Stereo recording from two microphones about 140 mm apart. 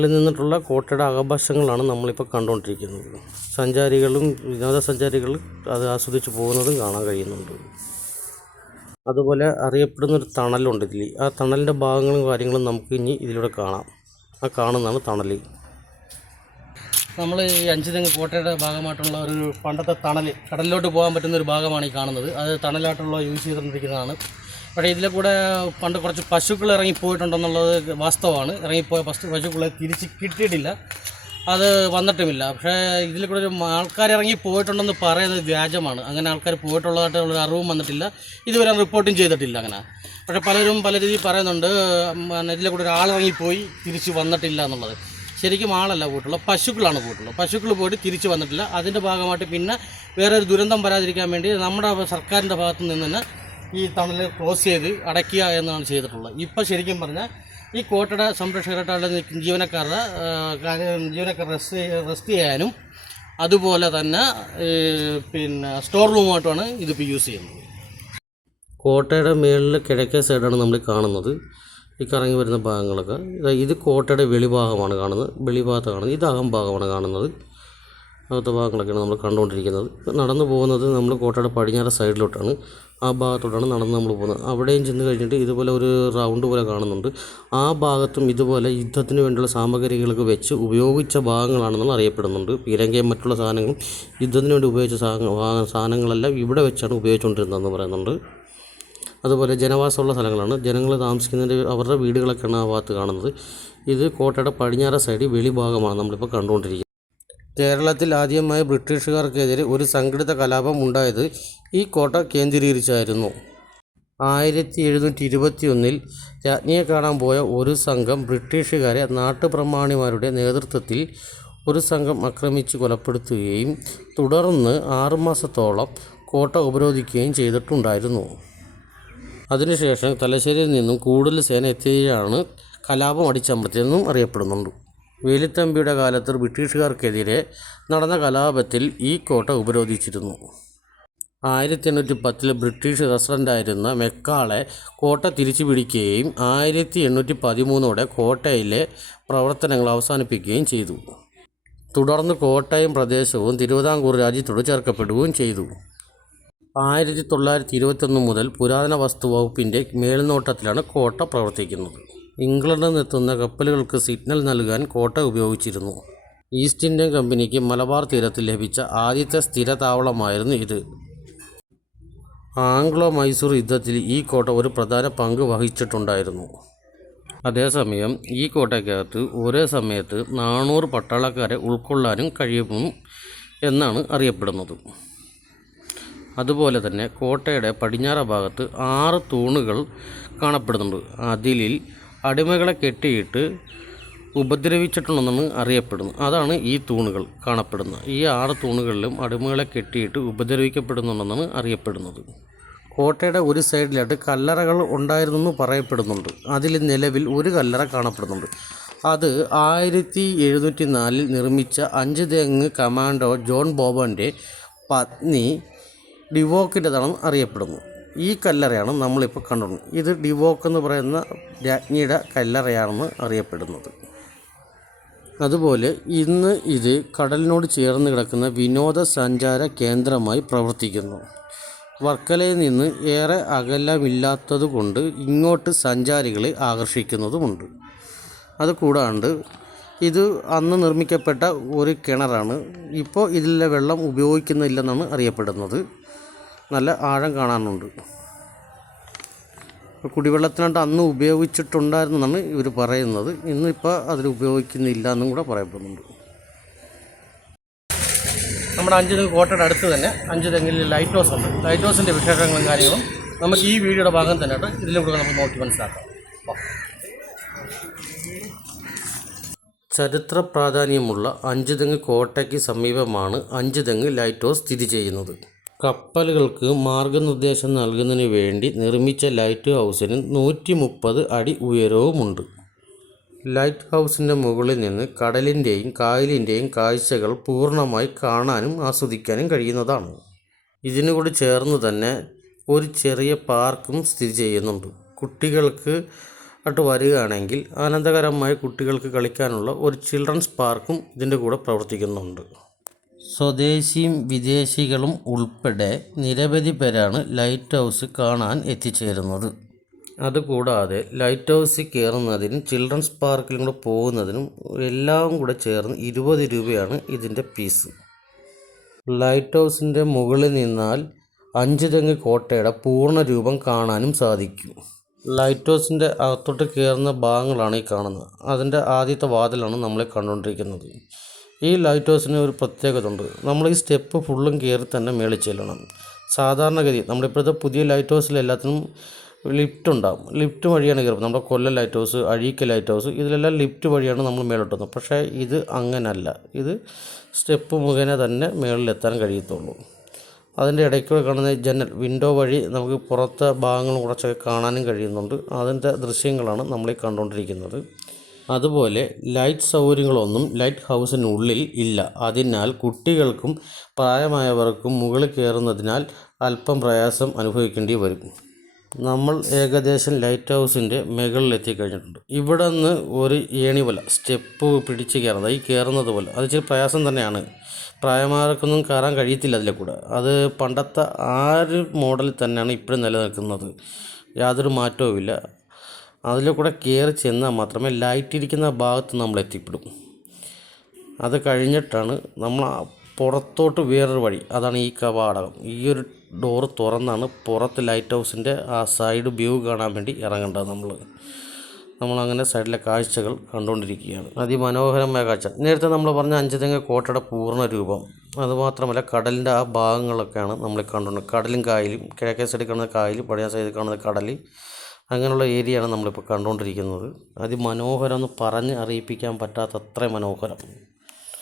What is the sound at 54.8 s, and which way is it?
Speech, 5° right (ahead or behind).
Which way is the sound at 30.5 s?
5° right (ahead or behind).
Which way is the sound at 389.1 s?
5° left (ahead or behind).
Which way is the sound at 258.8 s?
Centre (ahead or behind).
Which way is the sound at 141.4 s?
35° left (ahead or behind).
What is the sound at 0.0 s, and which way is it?
Speech, 5° left (ahead or behind).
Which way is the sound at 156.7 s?
30° left (ahead or behind).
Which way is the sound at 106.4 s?
10° right (ahead or behind).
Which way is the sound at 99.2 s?
Centre (ahead or behind).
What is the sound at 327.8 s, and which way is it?
A man's voice, centre (ahead or behind).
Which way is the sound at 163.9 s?
30° left (ahead or behind).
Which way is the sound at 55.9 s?
5° right (ahead or behind).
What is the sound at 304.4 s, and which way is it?
Speech, 30° left (ahead or behind).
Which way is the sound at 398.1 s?
10° left (ahead or behind).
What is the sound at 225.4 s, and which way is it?
A man's voice, 25° left (ahead or behind).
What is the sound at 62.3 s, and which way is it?
Speech, 5° right (ahead or behind).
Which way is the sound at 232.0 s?
30° left (ahead or behind).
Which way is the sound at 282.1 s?
30° left (ahead or behind).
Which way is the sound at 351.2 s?
5° left (ahead or behind).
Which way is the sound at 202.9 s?
25° left (ahead or behind).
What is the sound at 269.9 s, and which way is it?
Speech, 15° left (ahead or behind).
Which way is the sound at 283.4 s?
20° left (ahead or behind).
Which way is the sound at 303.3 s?
30° left (ahead or behind).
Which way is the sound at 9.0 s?
10° left (ahead or behind).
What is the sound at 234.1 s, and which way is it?
A man's voice, 30° left (ahead or behind).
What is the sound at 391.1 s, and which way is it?
Speech, 15° left (ahead or behind).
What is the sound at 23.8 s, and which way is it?
Speech, 10° right (ahead or behind).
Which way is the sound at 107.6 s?
25° left (ahead or behind).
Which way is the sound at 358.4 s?
35° left (ahead or behind).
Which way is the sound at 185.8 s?
10° left (ahead or behind).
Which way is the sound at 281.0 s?
45° left (ahead or behind).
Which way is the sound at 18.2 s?
Centre (ahead or behind).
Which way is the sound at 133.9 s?
25° left (ahead or behind).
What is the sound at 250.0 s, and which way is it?
A man's voice, 20° left (ahead or behind).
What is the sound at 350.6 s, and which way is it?
A man's voice, 5° left (ahead or behind).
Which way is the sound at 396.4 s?
5° left (ahead or behind).